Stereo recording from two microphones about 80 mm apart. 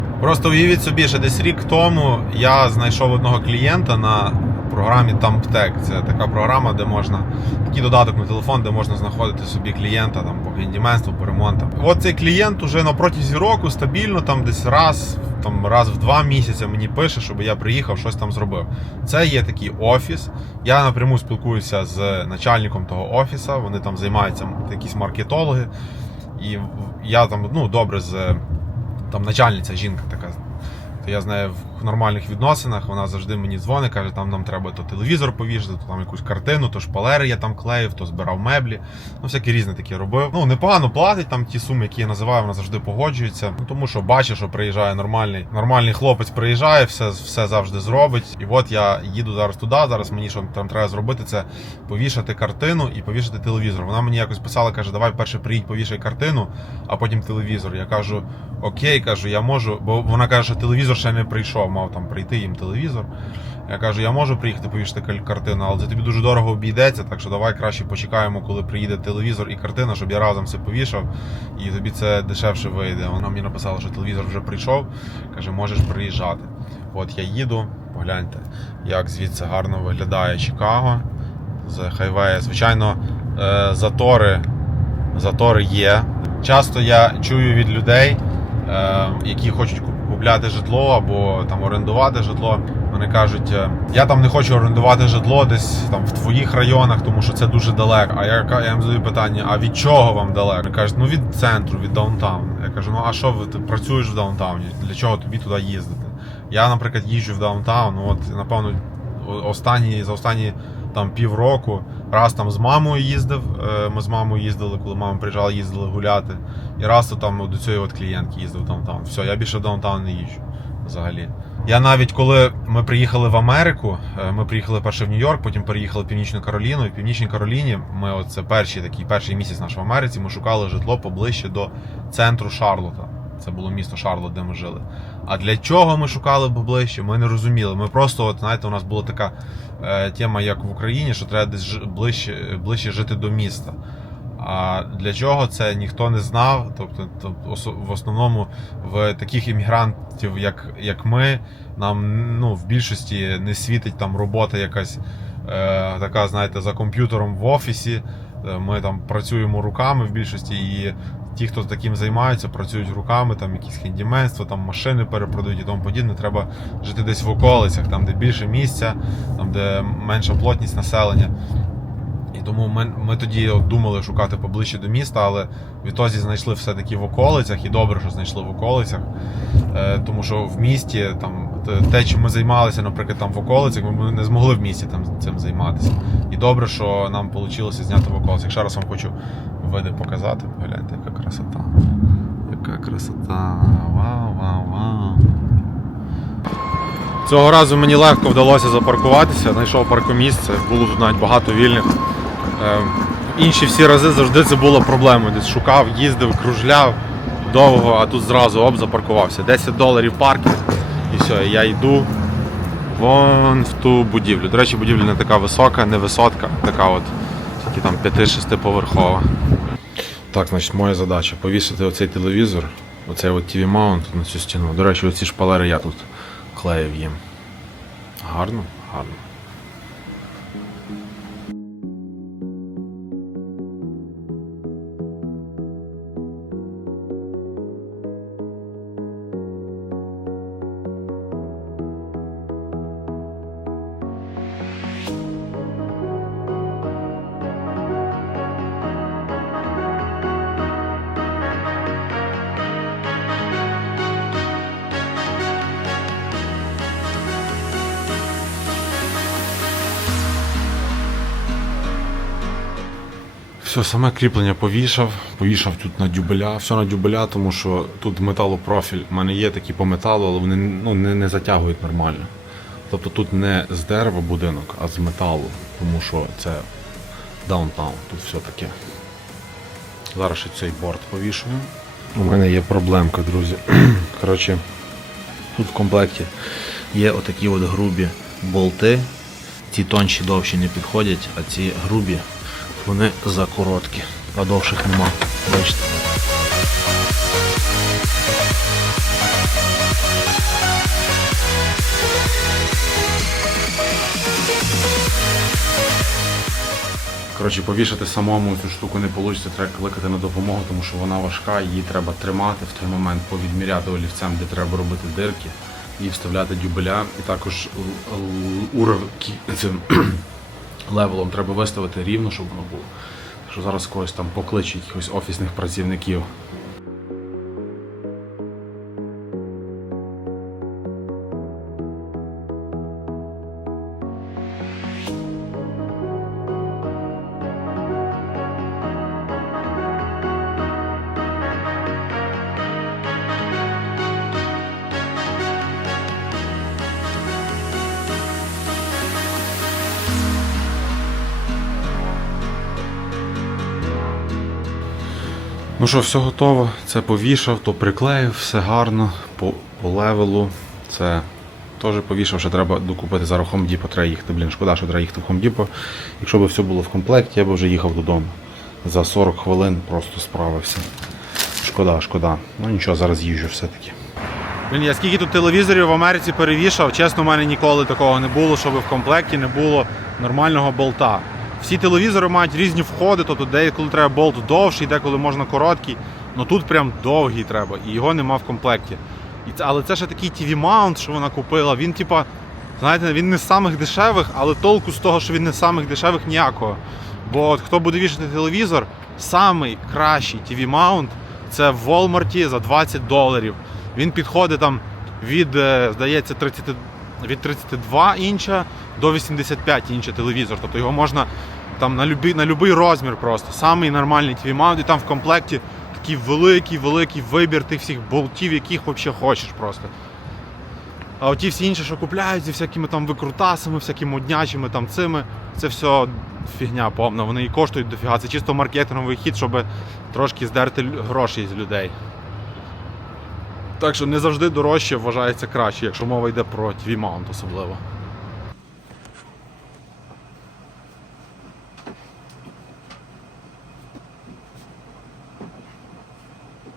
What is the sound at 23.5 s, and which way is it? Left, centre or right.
Speech, centre.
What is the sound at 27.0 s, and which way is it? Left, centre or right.
Speech, centre.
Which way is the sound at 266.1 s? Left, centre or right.
Centre.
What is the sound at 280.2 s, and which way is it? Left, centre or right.
Speech, centre.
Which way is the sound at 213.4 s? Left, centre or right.
Centre.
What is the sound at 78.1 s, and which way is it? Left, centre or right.
A man's voice, left.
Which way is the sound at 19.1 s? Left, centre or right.
Centre.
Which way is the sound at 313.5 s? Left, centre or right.
Centre.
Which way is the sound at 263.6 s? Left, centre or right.
Centre.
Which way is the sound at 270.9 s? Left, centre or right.
Right.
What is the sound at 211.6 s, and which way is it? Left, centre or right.
Speech, centre.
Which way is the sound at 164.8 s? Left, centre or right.
Centre.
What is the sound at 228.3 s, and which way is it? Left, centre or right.
Speech, centre.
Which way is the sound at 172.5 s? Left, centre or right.
Centre.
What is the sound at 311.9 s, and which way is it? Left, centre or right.
Speech, centre.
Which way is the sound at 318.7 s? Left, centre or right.
Centre.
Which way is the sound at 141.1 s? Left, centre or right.
Centre.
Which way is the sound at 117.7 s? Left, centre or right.
Centre.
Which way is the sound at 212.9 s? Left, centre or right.
Centre.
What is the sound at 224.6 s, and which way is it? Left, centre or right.
Speech, right.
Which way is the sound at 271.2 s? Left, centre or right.
Centre.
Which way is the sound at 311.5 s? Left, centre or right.
Right.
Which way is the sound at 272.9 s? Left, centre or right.
Centre.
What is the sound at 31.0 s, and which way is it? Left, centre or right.
Speech, centre.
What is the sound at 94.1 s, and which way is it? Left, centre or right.
Speech, centre.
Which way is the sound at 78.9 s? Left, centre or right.
Centre.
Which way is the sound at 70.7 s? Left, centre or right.
Centre.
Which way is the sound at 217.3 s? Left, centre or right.
Centre.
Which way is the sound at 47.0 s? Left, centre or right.
Centre.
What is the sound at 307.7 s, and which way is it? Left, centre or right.
Speech, centre.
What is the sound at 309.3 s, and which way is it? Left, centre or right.
Speech, centre.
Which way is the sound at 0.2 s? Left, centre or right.
Centre.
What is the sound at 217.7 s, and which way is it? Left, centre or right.
Speech, centre.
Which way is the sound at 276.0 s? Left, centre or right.
Centre.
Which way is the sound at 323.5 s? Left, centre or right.
Centre.